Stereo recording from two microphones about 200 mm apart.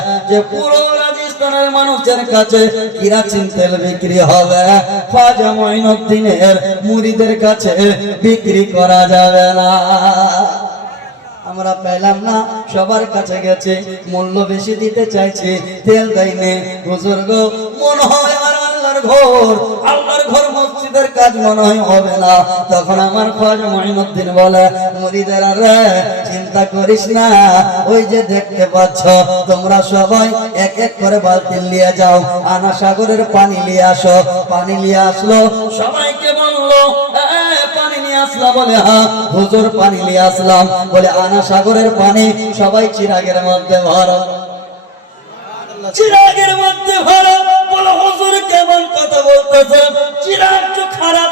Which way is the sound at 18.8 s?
35° right (ahead or behind).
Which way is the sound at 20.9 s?
35° right (ahead or behind).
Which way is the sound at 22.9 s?
35° right (ahead or behind).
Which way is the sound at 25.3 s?
35° right (ahead or behind).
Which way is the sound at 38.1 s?
35° right (ahead or behind).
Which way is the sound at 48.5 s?
35° right (ahead or behind).